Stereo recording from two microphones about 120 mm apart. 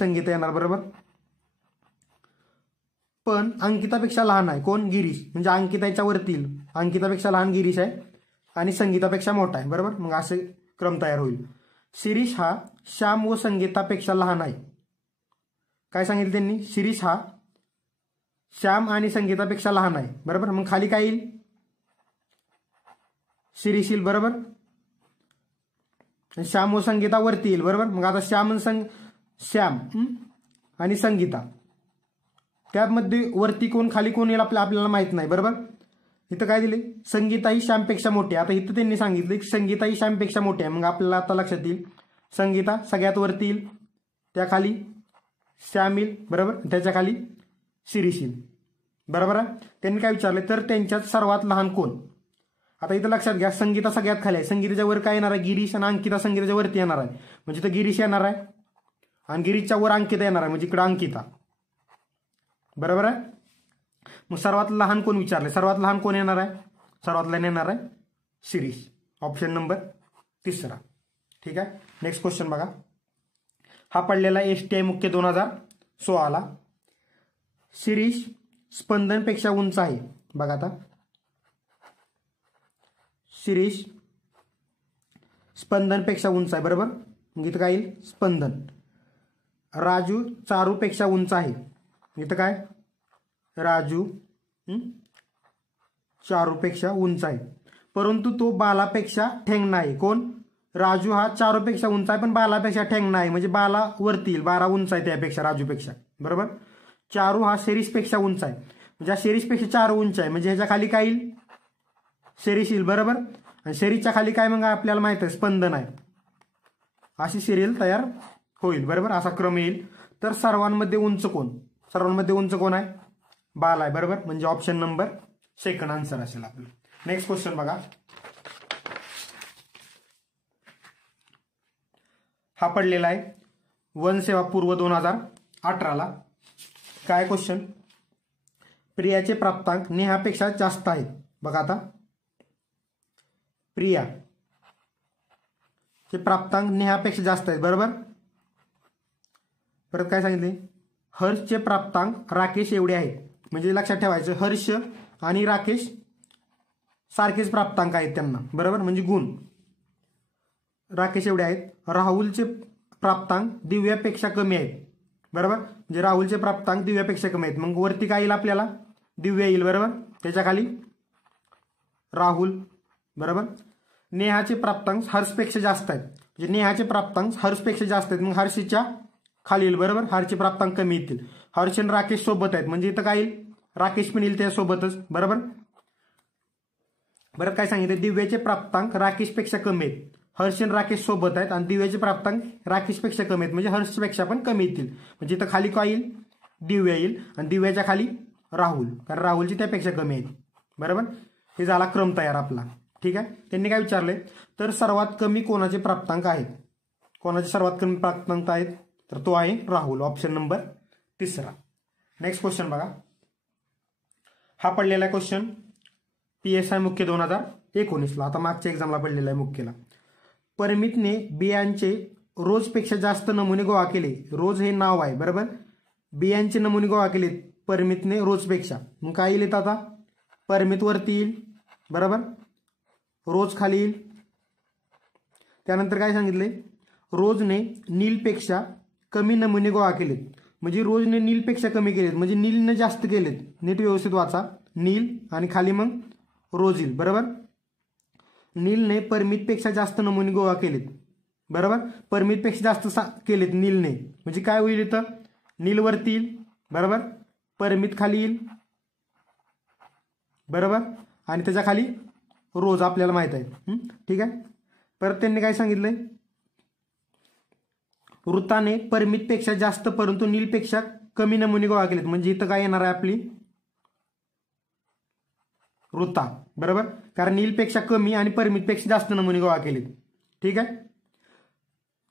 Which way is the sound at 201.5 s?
20° left (ahead or behind).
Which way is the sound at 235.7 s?
25° left (ahead or behind).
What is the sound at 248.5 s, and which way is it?
Speech, 25° left (ahead or behind).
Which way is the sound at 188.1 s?
20° left (ahead or behind).